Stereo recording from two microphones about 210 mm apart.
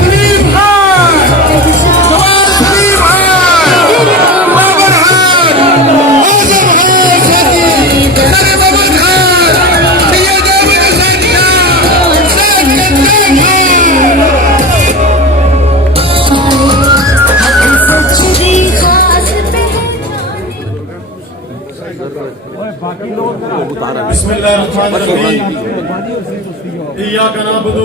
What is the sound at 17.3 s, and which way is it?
Music, centre (ahead or behind).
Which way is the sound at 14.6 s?
35° right (ahead or behind).